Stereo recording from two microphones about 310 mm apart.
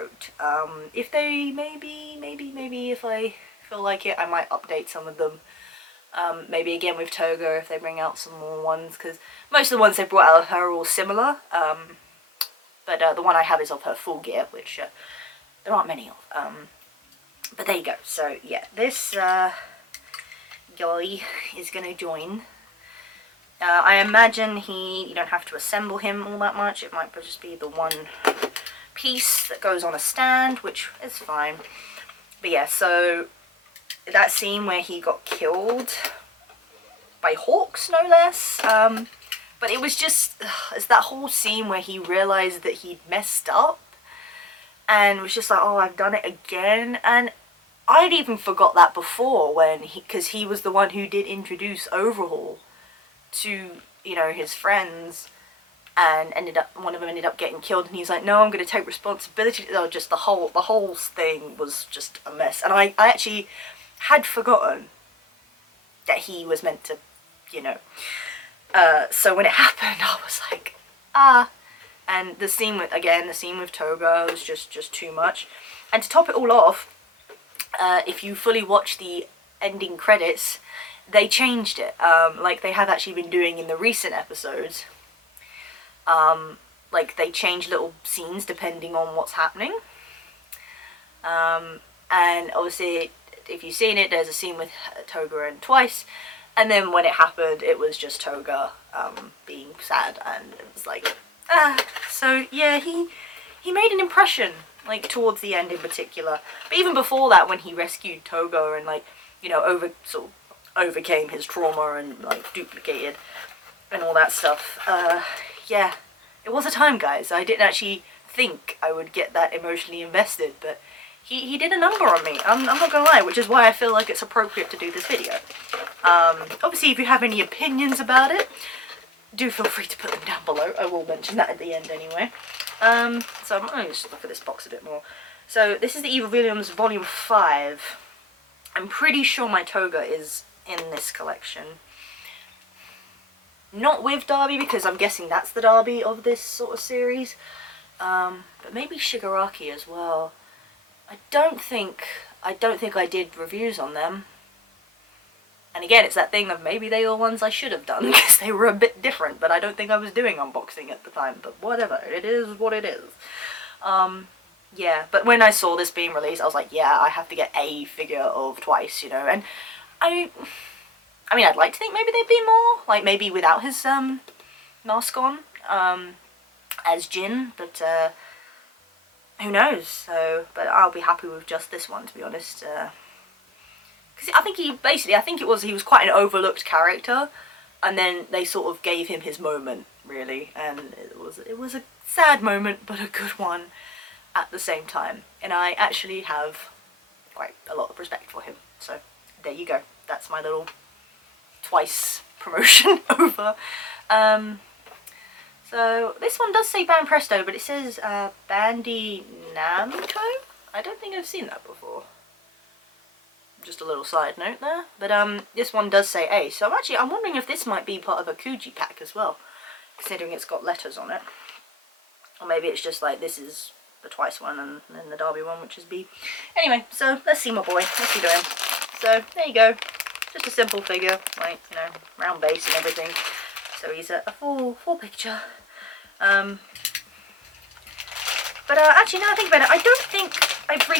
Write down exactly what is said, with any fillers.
Um, if they, maybe, maybe, maybe if I feel like it, I might update some of them. Um, maybe again with Toga if they bring out some more ones, because most of the ones they brought out of her are all similar. Um, but uh, the one I have is of her full gear, which uh, there aren't many of. Um, but there you go. So yeah, this uh, guy is going to join. Uh, I imagine he, you don't have to assemble him all that much. It might just be the one piece that goes on a stand, which is fine. But yeah, so that scene where he got killed by hawks, no less. Um, but it was just, ugh, it's that whole scene where he realized that he'd messed up and was just like, oh, I've done it again. And I'd even forgot that before, when he, because he was the one who did introduce Overhaul to, you know, his friends, and ended up, one of them ended up getting killed, and he's like, no, I'm going to take responsibility. Oh, just the whole, the whole thing was just a mess. And I, I actually had forgotten that he was meant to, you know, uh, so when it happened, I was like, ah, and the scene with, again, the scene with Toga was just, just too much. And to top it all off, uh, if you fully watch the ending credits, they changed it, um, like they have actually been doing in the recent episodes. Um, like they change little scenes depending on what's happening. Um, and obviously, if you've seen it, there's a scene with Toga and Twice, and then when it happened, it was just Toga um, being sad, and it was like, ah. So yeah, he he made an impression, like towards the end in particular. But even before that, when he rescued Toga and like, you know, over sort of overcame his trauma and like duplicated and all that stuff. Uh, yeah, it was a time, guys. I didn't actually think I would get that emotionally invested, but he, he did a number on me. I'm, I'm not gonna lie, which is why I feel like it's appropriate to do this video. Um, obviously, if you have any opinions about it, do feel free to put them down below. I will mention that at the end anyway. Um, so I'm gonna just look at this box a bit more. So this is the Eva Williams Volume five. I'm pretty sure my Toga is in this collection. Not with Darby, because I'm guessing that's the Darby of this sort of series. Um, but maybe Shigaraki as well. I don't think I don't think I did reviews on them. And again, it's that thing of maybe they were ones I should have done because they were a bit different, but I don't think I was doing unboxing at the time. But whatever, it is what it is. Um, yeah, but when I saw this being released, I was like, yeah, I have to get a figure of Twice, you know, and I, I mean, I'd like to think maybe there'd be more, like maybe without his um, mask on, um, as Jin, but uh, who knows? So, but I'll be happy with just this one, to be honest. Because uh, I think he basically, I think it was he was quite an overlooked character, and then they sort of gave him his moment, really, and it was it was a sad moment, but a good one at the same time. And I actually have quite a lot of respect for him. So there you go. That's my little Twice promotion over. Um, so this one does say Ban Presto, but it says uh, Bandai Namco? I don't think I've seen that before. Just a little side note there. But um, this one does say A. So I'm actually, I'm wondering if this might be part of a Kuji pack as well, considering it's got letters on it. Or maybe it's just like this is the Twice one and then the Darby one, which is B. Anyway, so let's see my boy. What's he doing? So there you go. Just a simple figure, like, you know, round base and everything. So he's a, a full full picture. Um, but uh, actually, now I think about it, I don't think I've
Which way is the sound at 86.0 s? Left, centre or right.
Centre.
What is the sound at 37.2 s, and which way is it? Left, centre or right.
Speech, centre.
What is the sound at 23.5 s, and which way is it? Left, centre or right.
Speech, centre.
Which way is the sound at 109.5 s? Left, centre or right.
Centre.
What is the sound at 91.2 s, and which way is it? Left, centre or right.
Speech, centre.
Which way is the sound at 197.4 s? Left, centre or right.
Centre.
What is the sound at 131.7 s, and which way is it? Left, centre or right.
Speech, centre.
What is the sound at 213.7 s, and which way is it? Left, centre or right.
Speech, centre.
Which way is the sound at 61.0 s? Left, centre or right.
Centre.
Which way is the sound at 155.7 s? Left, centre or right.
Centre.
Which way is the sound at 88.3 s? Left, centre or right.
Centre.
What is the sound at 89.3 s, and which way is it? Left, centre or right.
Speech, centre.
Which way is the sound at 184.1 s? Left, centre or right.
Centre.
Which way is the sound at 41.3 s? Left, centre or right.
Centre.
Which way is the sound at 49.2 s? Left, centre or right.
Centre.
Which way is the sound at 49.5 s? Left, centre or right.
Centre.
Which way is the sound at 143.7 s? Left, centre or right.
Centre.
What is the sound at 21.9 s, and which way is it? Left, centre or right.
Speech, centre.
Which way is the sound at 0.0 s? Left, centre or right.
Centre.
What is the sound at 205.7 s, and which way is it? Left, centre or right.
Speech, centre.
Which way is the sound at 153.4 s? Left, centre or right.
Centre.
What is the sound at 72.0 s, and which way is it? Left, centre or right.
Speech, centre.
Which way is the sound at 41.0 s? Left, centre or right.
Centre.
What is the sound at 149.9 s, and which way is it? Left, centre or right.
Speech, centre.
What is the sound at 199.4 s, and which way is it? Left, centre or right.
Speech, centre.